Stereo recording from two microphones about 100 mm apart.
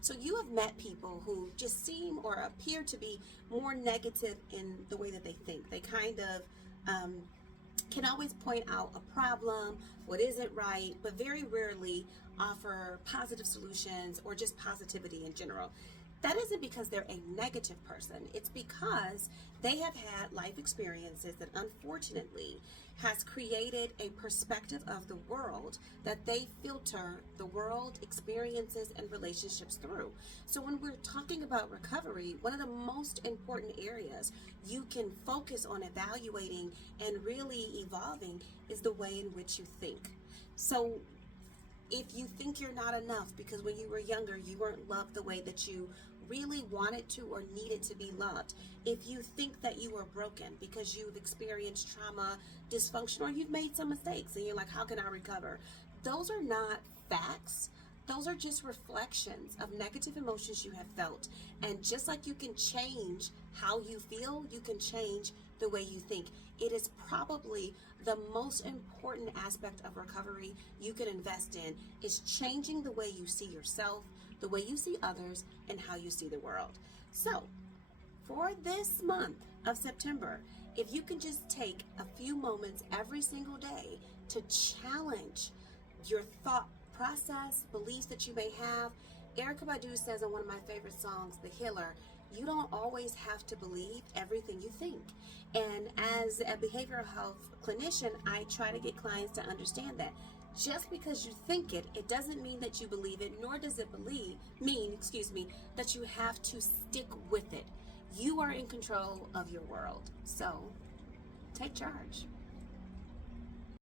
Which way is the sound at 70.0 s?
55° right (ahead or behind).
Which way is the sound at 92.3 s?
50° right (ahead or behind).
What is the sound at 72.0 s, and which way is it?
A woman's voice, 45° right (ahead or behind).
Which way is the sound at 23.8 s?
50° right (ahead or behind).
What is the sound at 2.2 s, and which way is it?
A woman's voice, 55° right (ahead or behind).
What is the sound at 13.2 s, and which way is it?
A woman's voice, 50° right (ahead or behind).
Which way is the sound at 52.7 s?
55° right (ahead or behind).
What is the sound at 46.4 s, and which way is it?
A woman's voice, 50° right (ahead or behind).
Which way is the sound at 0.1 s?
55° right (ahead or behind).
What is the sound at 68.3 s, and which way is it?
Music, 50° right (ahead or behind).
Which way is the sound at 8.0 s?
55° right (ahead or behind).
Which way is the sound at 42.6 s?
55° right (ahead or behind).